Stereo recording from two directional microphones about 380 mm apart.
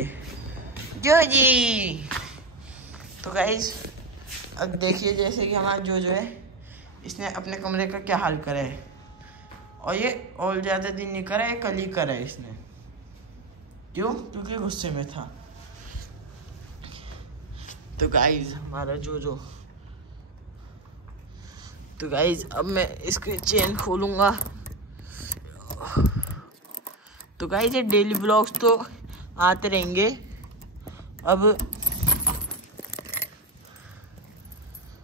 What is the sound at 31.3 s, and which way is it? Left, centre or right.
Speech, centre.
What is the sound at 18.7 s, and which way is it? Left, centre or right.
Speech, centre.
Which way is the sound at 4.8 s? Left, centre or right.
Centre.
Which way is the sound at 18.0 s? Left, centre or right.
Right.